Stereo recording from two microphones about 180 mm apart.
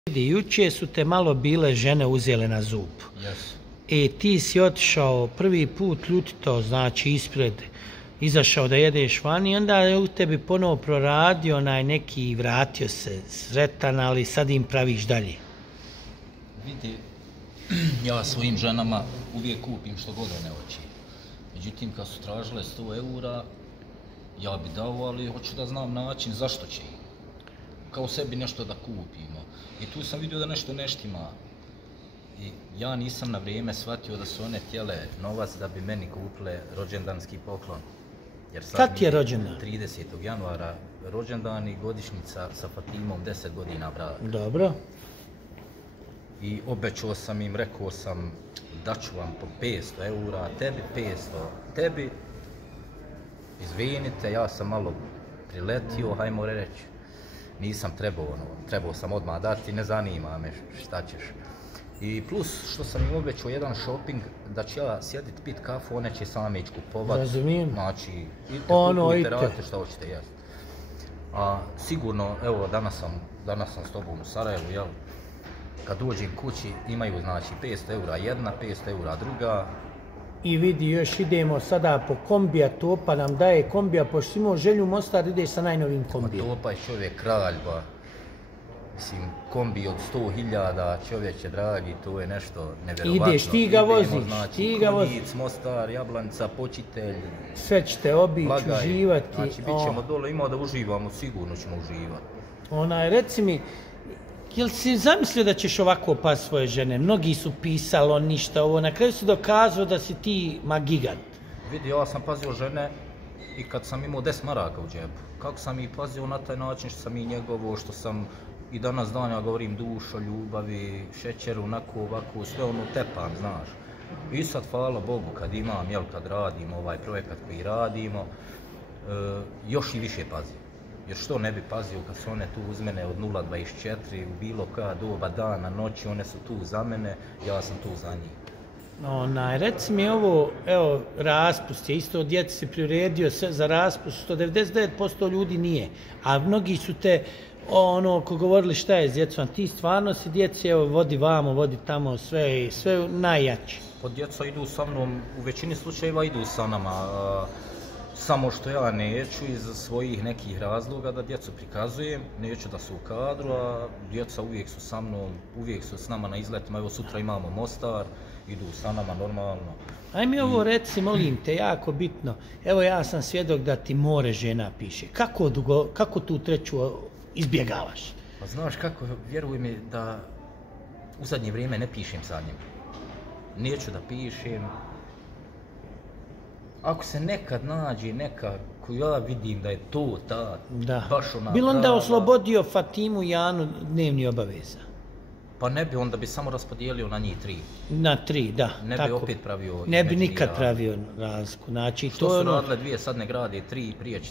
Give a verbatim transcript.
Juče su te malo bile žene uzele na zub. Yes. I ti si otišao prvi put ljutito, znači ispred, izašao da jedeš vani, onda je u tebi ponovo proradio onaj neki, vratio se sretan, ali sad im praviš dalje. Vidi, ja svojim ženama uvijek kupim što god one hoće. Međutim, kad su tražile sto eura, ja bi dao, ali hoću da znam način zašto će im. Kao sebi nešto da kupimo. I tu sam vidio da nešto neštima. I ja nisam na vrijeme shvatio da su one htjele novac da bi meni kupile rođendanski poklon. Jer sad kad ti je rođendan? tridesetog januara rođendan i godišnjica sa Fatimom, deset godina braka. Dobro. I obećao sam im, rekao sam, daću vam po petsto eura, tebi petsto, tebi, izvinite, ja sam malo priletio, hajmo reći. Nisam trebao, ono, trebao sam odmah dati, ne zanima me šta ćeš. I plus što sam im obećao jedan shopping, da ću ja sjedit pit kafu, one će same ići kupovat. Razumijem. Znači, idite, ono, kupujte, radite šta hoćete jesti. A sigurno, evo, danas sam, danas sam s tobom u Sarajevu, jel? Kad dođem kući, imaju, znači, petsto eura jedna, petsto eura druga. I vidi, još idemo sada po kombija, Topa nam daje kombija, pošto imao želju Mostar, ideš sa najnovim kombijem. Topa je čovjek kralj, ba. Mislim, kombi od sto hiljada, čovječe dragi, to je nešto nevjerovatno. Ideš, ti ga voziš, idemo, znači, ti ga voziš. Konjic, Mostar, Jablanica, Počitelj. Sve ćete obići, uživati. Znači, bit ćemo dole, imao da uživamo, sigurno ćemo uživati. Onaj, reci mi, jel si zamislio da ćeš ovako pas svoje žene? Mnogi su pisalo ništa ovo, na kraju su dokazao da si ti magigant. Vidi, ja sam pazio žene i kad sam imao deset maraka u džepu. Kako sam ih pazio na taj način što sam i njegovo, što sam i danas dan ja govorim dušo, ljubavi, šećeru, onako, ovako, sve ono tepan, znaš. I sad, hvala Bogu, kad imam, jel, kad radim ovaj projekat koji radimo, e, još i više pazim. Jer što ne bi pazio kad su one tu uz mene od nula dvadeset četiri, u bilo koja doba dana, noći, one su tu za mene, ja sam tu za njih. Onaj, reci mi ovo, evo, raspust je, isto djeci si priredio sve za raspust, što devedeset devet posto ljudi nije, a mnogi su te, ono, ko govorili šta je s djecom, ti stvarno si djeci, evo, vodi vamo, vodi tamo, sve, sve najjači. Pod djeca idu sa mnom, u većini slučajeva idu sa nama, samo što ja neću iz svojih nekih razloga da djecu prikazujem, neću da su u kadru, a djeca uvijek su sa mnom, uvijek su s nama na izletima, evo sutra imamo Mostar, idu sa nama normalno. Aj mi ovo reci, molim te, jako bitno, evo ja sam svjedok da ti more žena piše, kako, dugo, kako tu treću izbjegavaš? Pa znaš kako, vjeruj mi da u zadnje vrijeme ne pišem sa njim, neću da pišem. Ako se nekad nađe neka koju ja vidim da je to ta, da. Baš ona bilo onda prava, oslobodio Fatimu i Anu dnevni obaveza? Pa ne bi, onda bi samo raspodijelio na njih tri. Na tri, da. Ne tako. Bi opet pravio... Ne bi nikad pravio razliku. Znači, što to su ono... radile dvije, sad ne grade tri, prije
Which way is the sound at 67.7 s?
Centre (ahead or behind).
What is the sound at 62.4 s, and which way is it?
Speech, 25° left (ahead or behind).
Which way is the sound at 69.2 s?
Centre (ahead or behind).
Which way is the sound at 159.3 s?
5° left (ahead or behind).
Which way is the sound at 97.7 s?
10° left (ahead or behind).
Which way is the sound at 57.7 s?
Centre (ahead or behind).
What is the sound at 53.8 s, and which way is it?
Speech, 5° right (ahead or behind).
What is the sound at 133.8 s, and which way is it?
A man's voice, centre (ahead or behind).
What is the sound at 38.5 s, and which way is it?
A man's voice, centre (ahead or behind).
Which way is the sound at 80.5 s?
15° left (ahead or behind).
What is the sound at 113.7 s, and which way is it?
A man's voice, centre (ahead or behind).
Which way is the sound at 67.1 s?
20° left (ahead or behind).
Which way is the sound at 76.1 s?
25° left (ahead or behind).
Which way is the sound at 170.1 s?
Centre (ahead or behind).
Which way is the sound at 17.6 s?
Centre (ahead or behind).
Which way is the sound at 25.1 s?
30° left (ahead or behind).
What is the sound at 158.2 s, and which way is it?
Speech, 5° left (ahead or behind).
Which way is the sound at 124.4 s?
5° left (ahead or behind).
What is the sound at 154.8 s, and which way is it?
Speech, centre (ahead or behind).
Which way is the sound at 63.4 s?
Centre (ahead or behind).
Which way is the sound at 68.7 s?
20° left (ahead or behind).